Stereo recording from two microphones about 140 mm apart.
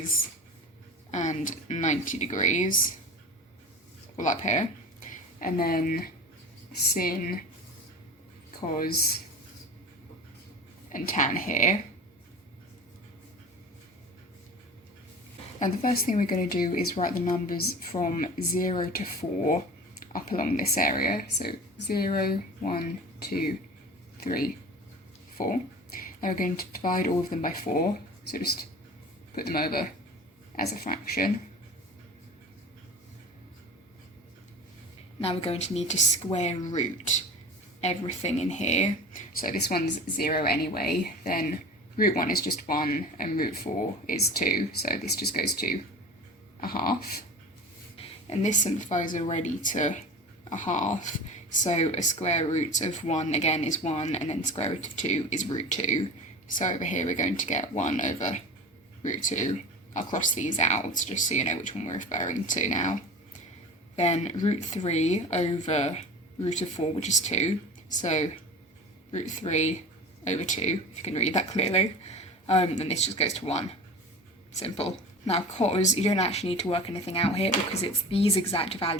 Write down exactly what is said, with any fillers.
and ninety degrees, all up here, and then sin, cos, and tan here. Now the first thing we're going to do is write the numbers from zero to four up along this area. So zero, one, two, three, four. Now we're going to divide all of them by four, so just put them over as a fraction. Now we're going to need to square root everything in here. So this one's zero anyway, then root one is just one and root four is two, so this just goes to a half. And this simplifies already to a half, so a square root of one again is one, and then square root of two is root two. So over here we're going to get one over root two. I'll cross these out just so you know which one we're referring to now. Then root three over root of four, which is two, so root three over two, if you can read that clearly, um, then this just goes to one. Simple. Now cos, you don't actually need to work anything out here because it's these exact values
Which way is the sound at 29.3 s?
90° left.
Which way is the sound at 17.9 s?
65° left (ahead or behind).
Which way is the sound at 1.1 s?
60° left (ahead or behind).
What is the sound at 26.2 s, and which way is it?
Speech, 80° left.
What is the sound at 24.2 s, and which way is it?
Speech, 90° left.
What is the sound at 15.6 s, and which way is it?
Speech, 80° left.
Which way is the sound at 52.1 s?
45° left (ahead or behind).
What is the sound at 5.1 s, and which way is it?
Speech, 70° left (ahead or behind).